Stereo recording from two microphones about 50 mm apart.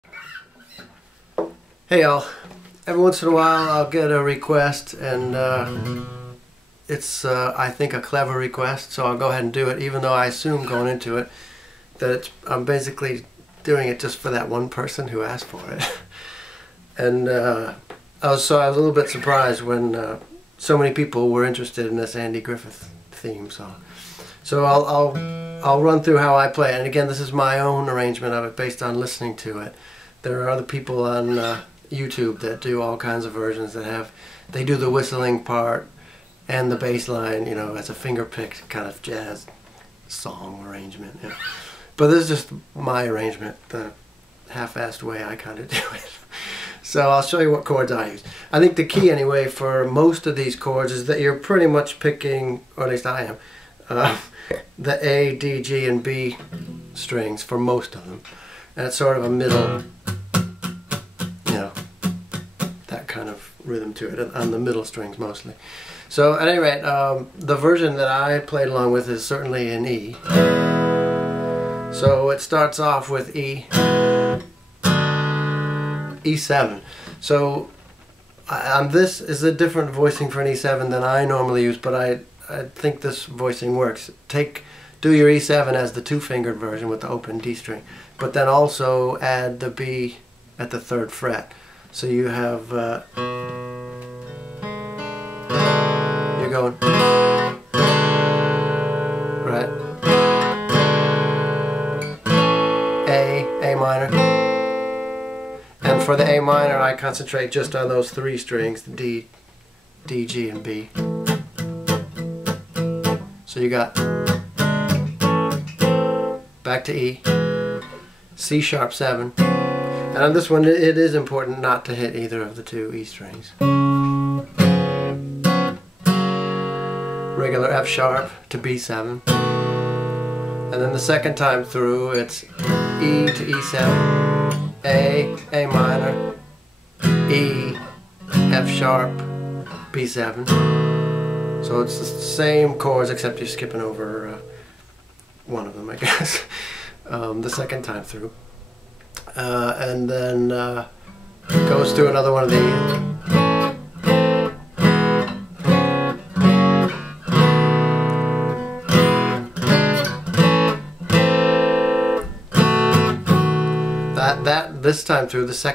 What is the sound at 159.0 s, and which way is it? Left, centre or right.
Guitar, right.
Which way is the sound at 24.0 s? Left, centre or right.
Centre.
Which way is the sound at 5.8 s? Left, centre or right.
Right.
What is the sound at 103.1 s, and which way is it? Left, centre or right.
Music, centre.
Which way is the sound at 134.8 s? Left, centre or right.
Centre.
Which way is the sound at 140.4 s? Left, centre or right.
Right.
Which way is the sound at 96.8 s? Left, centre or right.
Right.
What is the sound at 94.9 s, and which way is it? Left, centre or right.
Guitar, right.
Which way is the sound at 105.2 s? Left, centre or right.
Centre.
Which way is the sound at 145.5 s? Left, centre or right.
Centre.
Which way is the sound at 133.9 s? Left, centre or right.
Right.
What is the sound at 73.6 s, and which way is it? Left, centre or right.
Music, right.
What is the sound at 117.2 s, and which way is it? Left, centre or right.
Guitar, right.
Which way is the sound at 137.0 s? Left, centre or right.
Right.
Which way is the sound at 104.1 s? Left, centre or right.
Right.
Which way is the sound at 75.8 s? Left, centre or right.
Centre.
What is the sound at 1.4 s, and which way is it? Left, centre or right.
Speech, centre.